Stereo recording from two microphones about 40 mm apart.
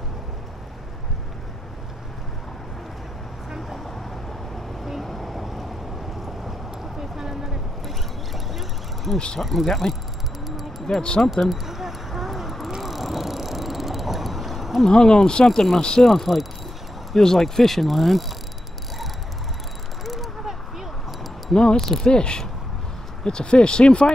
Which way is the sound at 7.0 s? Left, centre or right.
Centre.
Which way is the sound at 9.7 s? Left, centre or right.
Centre.